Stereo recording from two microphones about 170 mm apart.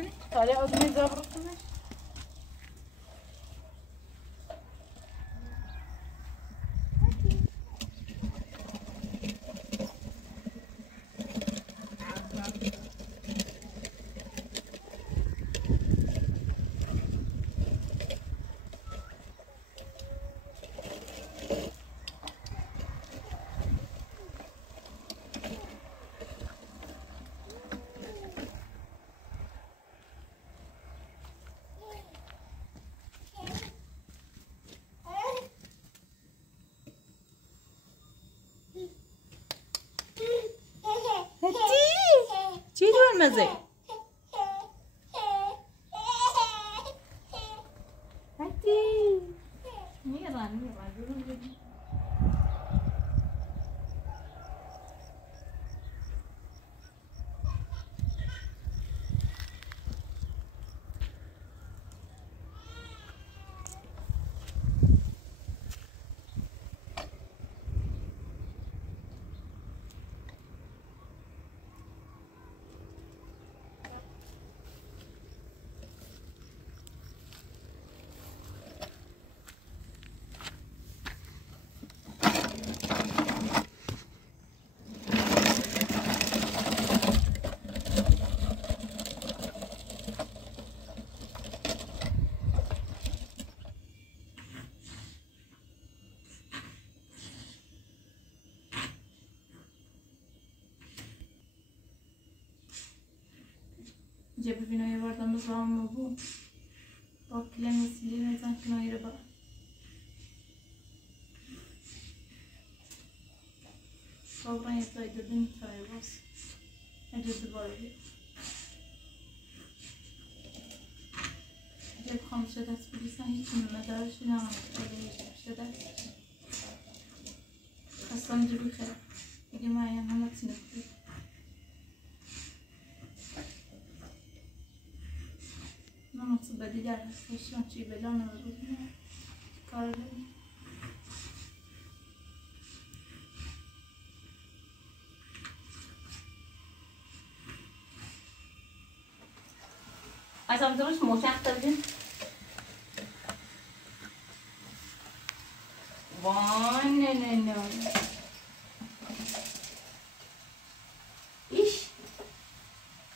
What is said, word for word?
Tali od mnie zawrócone? چی دوان مزه؟ هاتی میران میران جون جاب فينا يورد مزرعة مبو وكلام يسلي نزان كنا يربا صبرا يطيد بنت فايبوس أجد باربي جاب خمسة دست بليسان هيك من مدارش نعم خمسة دست خاصة جبي خير يجي معي أنا تنفذ ما تصبدي دار خشنا شيء بلان ولا كارلين أصلاً تروش موشاق تبين وان نه نه إيش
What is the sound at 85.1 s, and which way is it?
Sewing machine, 15° left (ahead or behind).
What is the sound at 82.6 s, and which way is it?
Sewing machine, 25° left (ahead or behind).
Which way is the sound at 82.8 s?
5° left (ahead or behind).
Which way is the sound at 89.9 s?
Centre (ahead or behind).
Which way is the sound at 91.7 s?
Centre (ahead or behind).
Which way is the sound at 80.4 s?
10° right (ahead or behind).